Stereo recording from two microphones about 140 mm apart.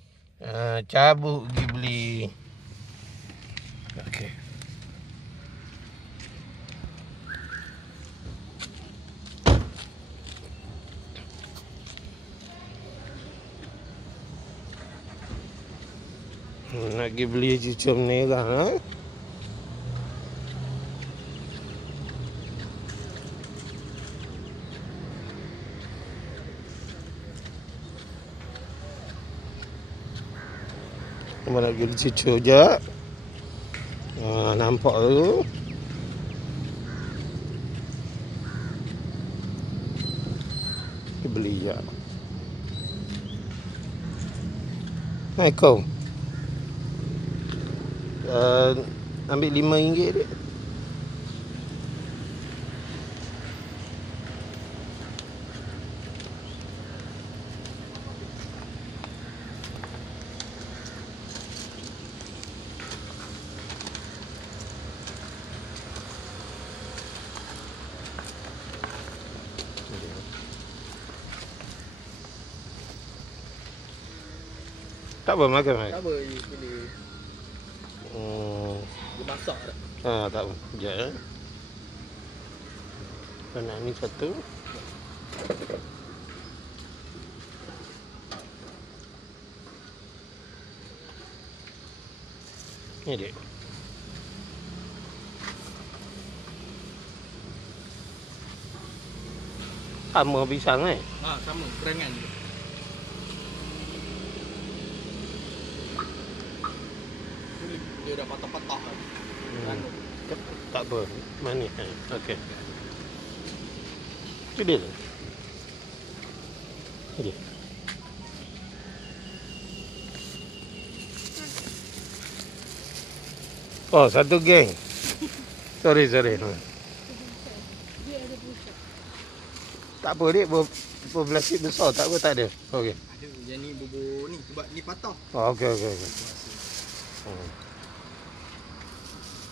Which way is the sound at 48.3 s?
30° left (ahead or behind).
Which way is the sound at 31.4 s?
15° left (ahead or behind).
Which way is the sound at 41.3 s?
25° left (ahead or behind).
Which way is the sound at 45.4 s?
30° left (ahead or behind).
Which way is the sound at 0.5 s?
10° right (ahead or behind).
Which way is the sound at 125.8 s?
20° left (ahead or behind).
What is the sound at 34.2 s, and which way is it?
Speech, 35° left (ahead or behind).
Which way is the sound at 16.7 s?
10° left (ahead or behind).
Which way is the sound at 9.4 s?
40° right (ahead or behind).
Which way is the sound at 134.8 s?
15° left (ahead or behind).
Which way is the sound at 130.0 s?
20° left (ahead or behind).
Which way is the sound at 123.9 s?
45° left (ahead or behind).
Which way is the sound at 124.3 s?
30° left (ahead or behind).